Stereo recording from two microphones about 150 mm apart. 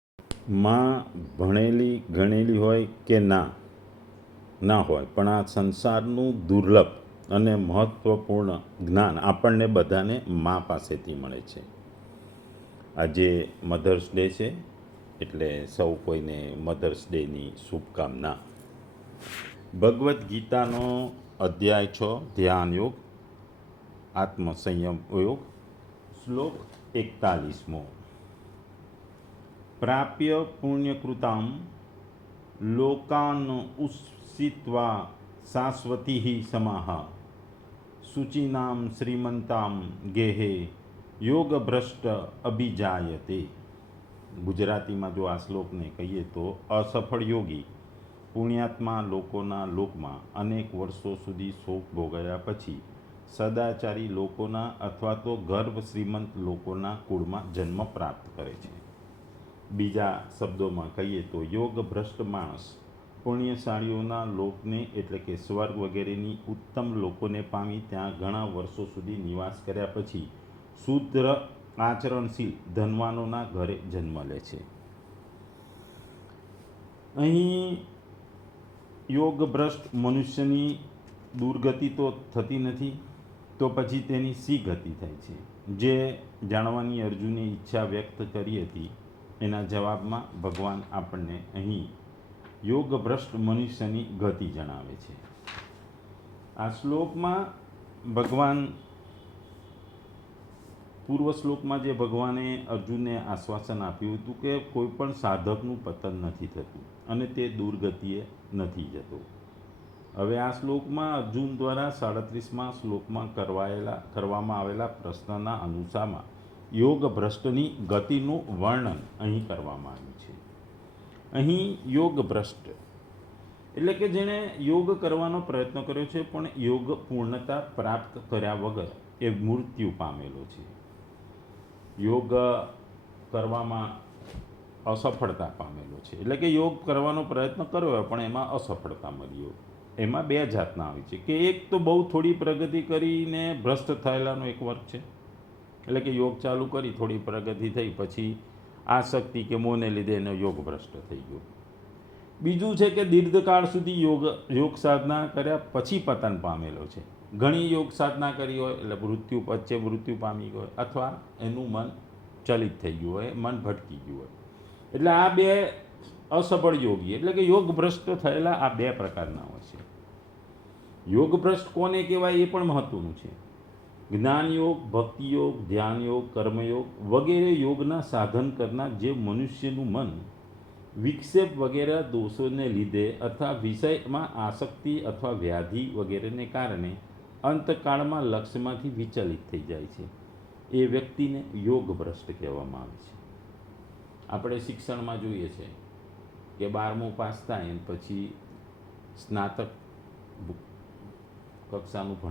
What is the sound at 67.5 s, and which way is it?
Speech, 15° right (ahead or behind).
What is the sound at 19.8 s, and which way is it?
Speech, 20° right (ahead or behind).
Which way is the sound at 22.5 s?
20° right (ahead or behind).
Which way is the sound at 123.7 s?
20° right (ahead or behind).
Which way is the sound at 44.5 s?
25° right (ahead or behind).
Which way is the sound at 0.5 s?
25° right (ahead or behind).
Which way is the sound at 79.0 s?
20° right (ahead or behind).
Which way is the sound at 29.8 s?
15° right (ahead or behind).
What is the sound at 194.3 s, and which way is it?
Speech, 30° right (ahead or behind).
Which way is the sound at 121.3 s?
15° right (ahead or behind).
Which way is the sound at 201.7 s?
20° right (ahead or behind).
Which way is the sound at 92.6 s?
20° right (ahead or behind).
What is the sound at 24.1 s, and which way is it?
Speech, 25° right (ahead or behind).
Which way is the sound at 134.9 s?
30° right (ahead or behind).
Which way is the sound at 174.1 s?
30° right (ahead or behind).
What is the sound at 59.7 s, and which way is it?
Speech, 30° right (ahead or behind).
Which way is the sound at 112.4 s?
20° right (ahead or behind).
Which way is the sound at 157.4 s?
25° right (ahead or behind).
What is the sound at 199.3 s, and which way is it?
Speech, 25° right (ahead or behind).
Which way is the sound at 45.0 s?
20° right (ahead or behind).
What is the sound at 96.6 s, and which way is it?
Speech, 25° right (ahead or behind).